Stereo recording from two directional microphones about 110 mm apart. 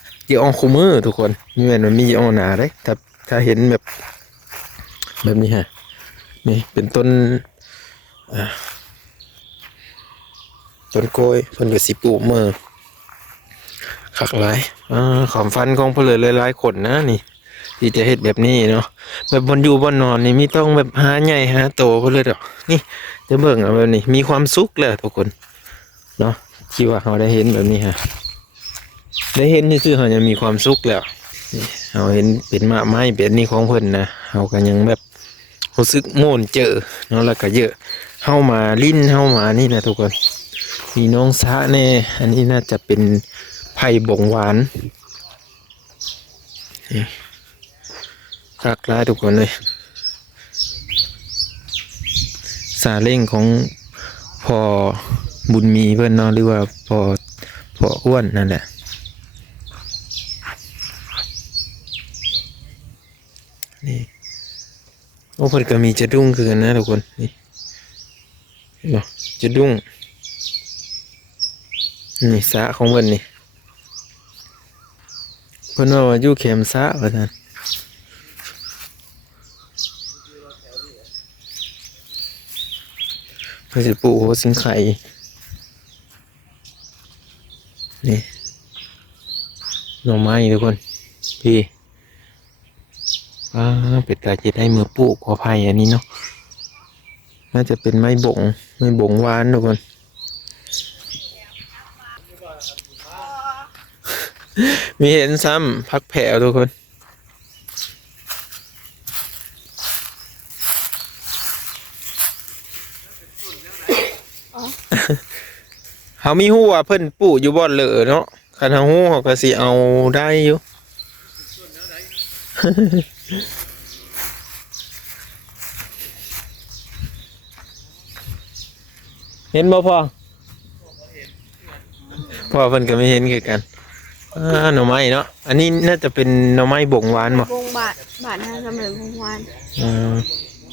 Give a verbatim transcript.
จีออนคูเมอร์ทุกคนนี่แม่นมันมีจีออนหนาได้ถ้าถ้าเห็นแบบแบบนี้ฮะนี่เป็นต้นต้นกล้วยเพิ่นก็สิปลูกมือคักหลายอ่าความฝันของเพิ่นเลยหลายๆคนนะนี่ที่จะเฮ็ดแบบนี้เนาะแบบบนอยู่บนนอนนี่มีต้องแบบหาใหญ่หาโตเพิ่นเลยดอกนี่จะเบิ่งเอาแบบนี้มีความสุขแล้วทุกคนเนาะที่ว่าเราได้เห็นแบบนี้ฮะได้เห็นนี่คือเรายังมีความสุขแล้วเราเห็นเป็นมะไม้เป็นนี่ของเพิ่นนะเราก็ยังแบบรู้สึกโม่นเจอเนาะแล้วก็เยอะเข้ามาลิ้นเข้ามานี่นะทุกคนมีน้องสะแน่อันนี้น่าจะเป็นไผ่บงหวานคักหลายทุกคนเลยซาเล้งของพอบุญมีเพื่อนเนาะหรือว่าพอพออ้วนนั่นแหละนี่โอ้เพิ่นก็มีจะดุ้งคือกันนะทุกคนนี่เนาะจะดุ้งนี่สะของเพิ่นนี่เพิ่นว่าอยู่เข็มสะว่าซั่นเพิ่นสิปลูกหัวสิงไข่นี่หน่อไม้ทุกคนพี่อ่าเป็ดตาจะได้มือปลูกขอไผ่อันนี้เนาะน่าจะเป็นไม้บงไม้บงหวานทุกคนมีเห็นซ้ำพักแผ่ทุกคนเขามีหู้ว่าเพิ่นปลูกอยู่บ่อนเหลือเนาะคันเขาหู้เขาก็สิเอาได้อยู่เห็นบ่พ่อพ่อเพิ่นก็ไม่เห็นคือกันอ่าหน่อไม้เนาะอันนี้น่าจะเป็นหน่อไม้บ่งหวานบ่บ่งบาทบาทน่าจะเป็นบ่งหวานอือ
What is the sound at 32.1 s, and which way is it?
Speech, 15° left (ahead or behind).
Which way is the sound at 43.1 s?
20° left (ahead or behind).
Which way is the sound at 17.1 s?
15° right (ahead or behind).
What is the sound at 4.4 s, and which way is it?
Walk, 20° right (ahead or behind).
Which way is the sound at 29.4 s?
80° left.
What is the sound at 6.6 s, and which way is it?
Speech, 60° left (ahead or behind).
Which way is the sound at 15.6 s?
Centre (ahead or behind).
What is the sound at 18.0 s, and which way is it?
Speech, centre (ahead or behind).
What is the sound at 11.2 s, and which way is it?
Speech, 35° right (ahead or behind).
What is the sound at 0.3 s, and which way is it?
Speech, 35° left (ahead or behind).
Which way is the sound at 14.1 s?
Centre (ahead or behind).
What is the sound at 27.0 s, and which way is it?
Speech, 40° left (ahead or behind).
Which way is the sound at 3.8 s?
10° right (ahead or behind).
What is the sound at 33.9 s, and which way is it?
Speech, 20° left (ahead or behind).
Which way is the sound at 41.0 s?
40° left (ahead or behind).